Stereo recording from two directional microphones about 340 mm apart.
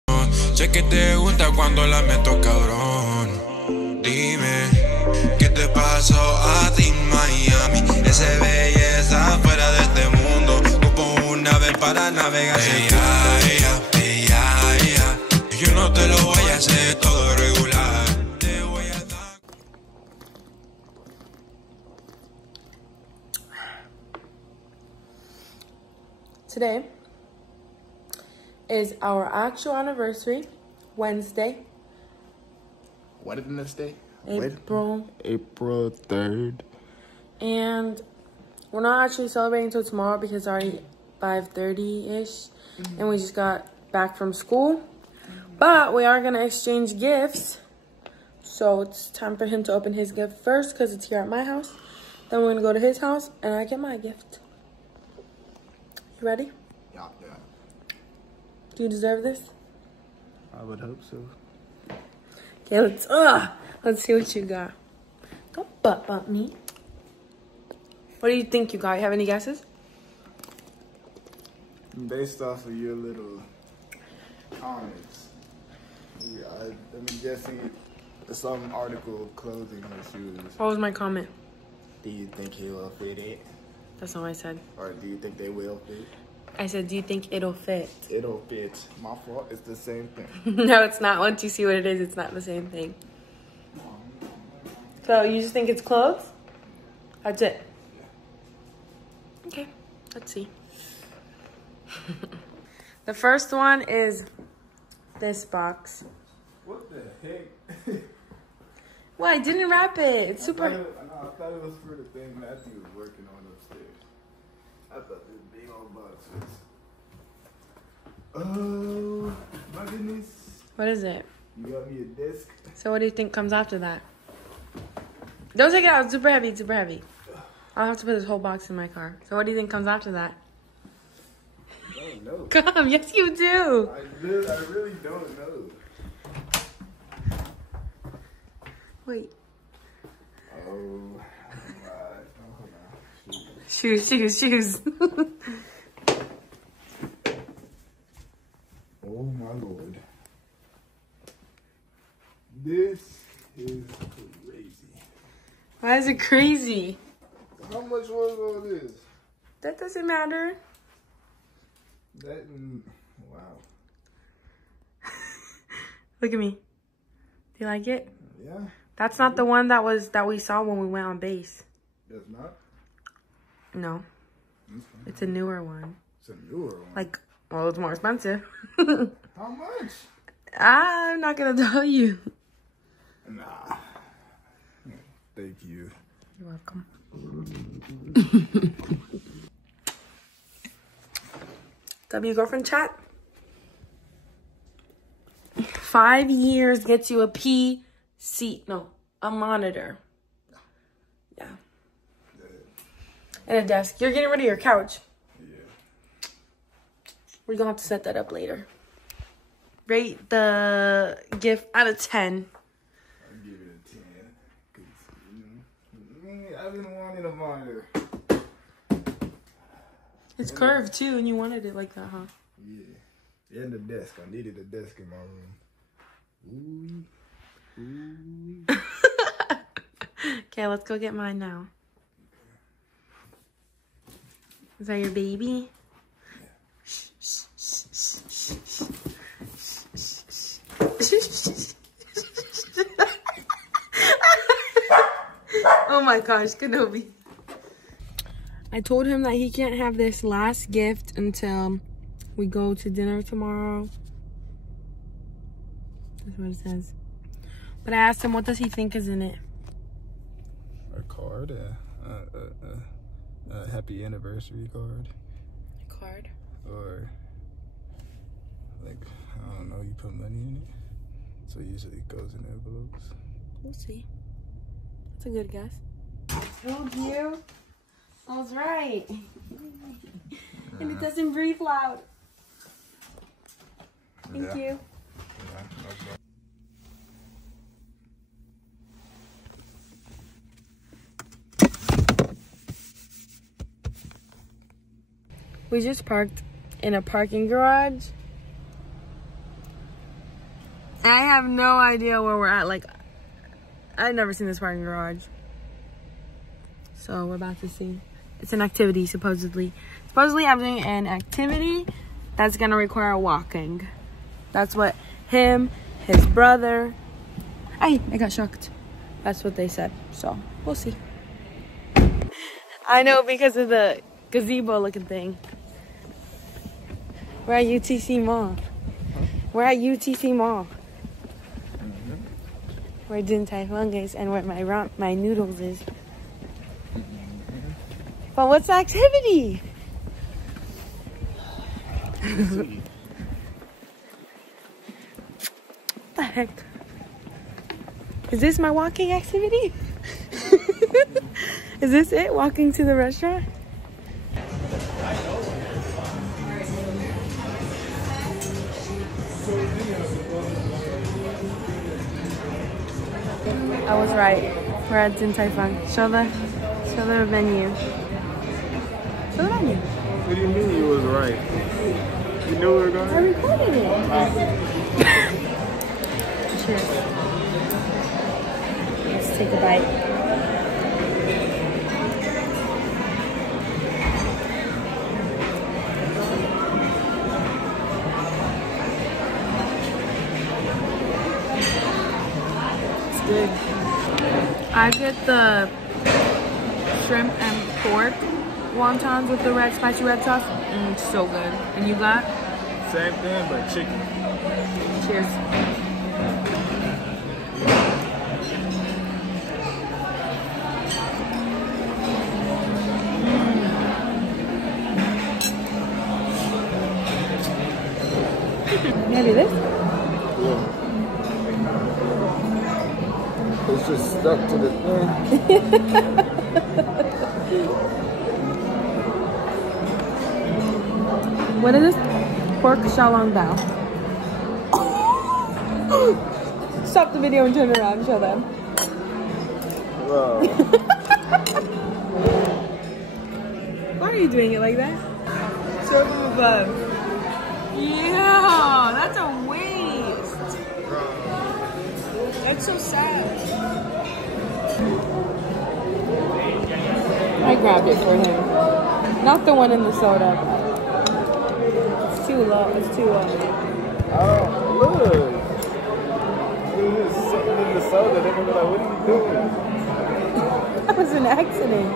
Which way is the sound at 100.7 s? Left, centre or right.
Centre.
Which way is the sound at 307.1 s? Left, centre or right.
Centre.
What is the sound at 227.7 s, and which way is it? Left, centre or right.
Speech, centre.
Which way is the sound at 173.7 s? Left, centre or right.
Centre.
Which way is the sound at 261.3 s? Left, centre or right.
Centre.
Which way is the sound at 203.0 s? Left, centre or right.
Centre.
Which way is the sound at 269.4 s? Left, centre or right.
Centre.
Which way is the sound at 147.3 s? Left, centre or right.
Centre.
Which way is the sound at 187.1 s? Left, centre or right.
Left.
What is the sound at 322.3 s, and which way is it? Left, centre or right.
Speech, centre.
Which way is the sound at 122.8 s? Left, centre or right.
Centre.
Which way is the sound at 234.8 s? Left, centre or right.
Centre.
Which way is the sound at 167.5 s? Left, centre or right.
Centre.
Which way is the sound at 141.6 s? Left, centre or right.
Centre.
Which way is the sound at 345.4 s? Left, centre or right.
Centre.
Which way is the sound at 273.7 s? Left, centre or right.
Left.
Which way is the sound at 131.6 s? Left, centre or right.
Centre.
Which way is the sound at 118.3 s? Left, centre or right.
Centre.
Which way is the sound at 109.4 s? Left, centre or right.
Centre.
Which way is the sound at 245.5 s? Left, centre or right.
Centre.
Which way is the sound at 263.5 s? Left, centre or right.
Centre.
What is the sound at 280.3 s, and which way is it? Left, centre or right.
Speech, centre.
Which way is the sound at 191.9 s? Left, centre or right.
Centre.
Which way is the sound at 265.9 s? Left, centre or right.
Left.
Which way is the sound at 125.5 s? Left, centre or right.
Centre.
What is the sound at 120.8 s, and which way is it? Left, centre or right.
A woman's voice, centre.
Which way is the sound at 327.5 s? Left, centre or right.
Centre.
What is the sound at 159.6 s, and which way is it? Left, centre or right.
Speech, centre.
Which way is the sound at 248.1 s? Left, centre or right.
Centre.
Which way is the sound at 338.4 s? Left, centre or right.
Centre.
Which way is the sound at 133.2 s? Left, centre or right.
Centre.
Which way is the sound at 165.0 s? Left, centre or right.
Centre.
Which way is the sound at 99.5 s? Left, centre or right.
Centre.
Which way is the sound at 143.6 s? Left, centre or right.
Centre.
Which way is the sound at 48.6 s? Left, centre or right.
Centre.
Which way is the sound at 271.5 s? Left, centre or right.
Centre.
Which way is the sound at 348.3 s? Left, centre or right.
Centre.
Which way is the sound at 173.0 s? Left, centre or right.
Centre.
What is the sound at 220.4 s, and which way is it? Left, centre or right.
Speech, centre.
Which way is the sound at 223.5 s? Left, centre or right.
Centre.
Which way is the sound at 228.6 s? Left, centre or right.
Centre.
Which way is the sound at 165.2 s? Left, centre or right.
Centre.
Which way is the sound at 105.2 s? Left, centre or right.
Centre.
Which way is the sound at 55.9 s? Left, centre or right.
Centre.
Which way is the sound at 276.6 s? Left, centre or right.
Left.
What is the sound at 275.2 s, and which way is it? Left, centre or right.
A woman's voice, centre.